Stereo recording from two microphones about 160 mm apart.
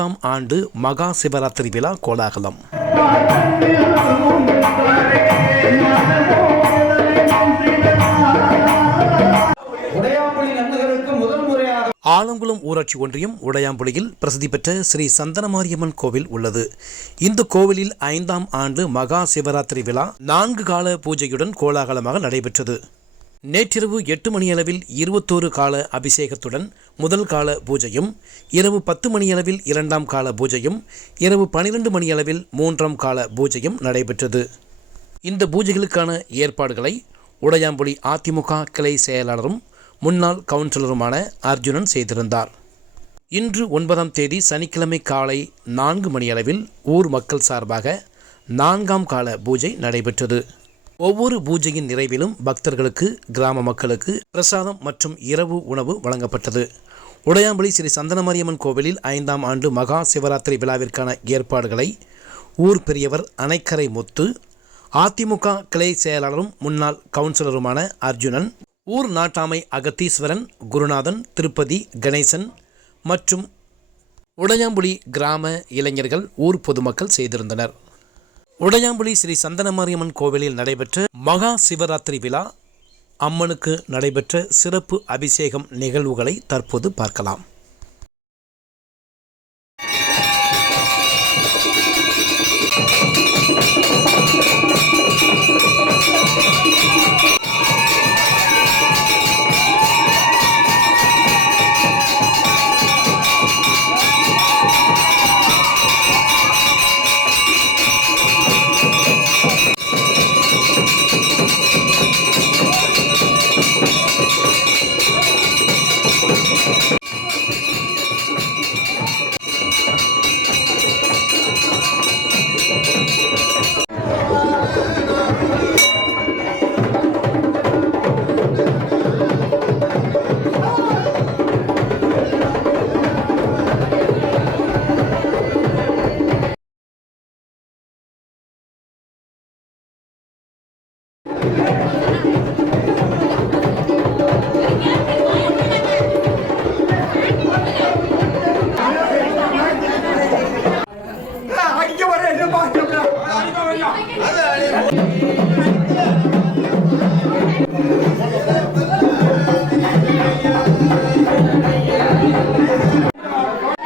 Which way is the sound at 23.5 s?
20° right (ahead or behind).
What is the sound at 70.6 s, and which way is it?
Speech, 20° right (ahead or behind).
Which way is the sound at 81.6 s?
15° right (ahead or behind).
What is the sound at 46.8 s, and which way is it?
Speech, 20° right (ahead or behind).